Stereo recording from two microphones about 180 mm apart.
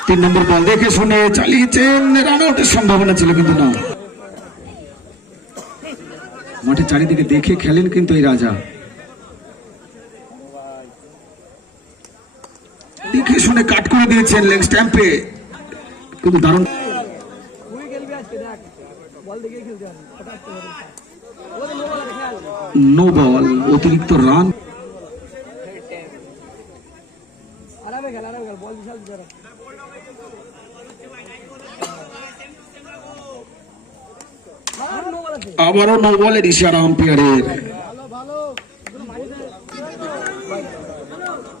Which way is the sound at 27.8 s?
40° left (ahead or behind).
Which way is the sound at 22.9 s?
85° right.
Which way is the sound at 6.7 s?
85° right.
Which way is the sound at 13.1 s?
65° right (ahead or behind).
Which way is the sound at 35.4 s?
55° right (ahead or behind).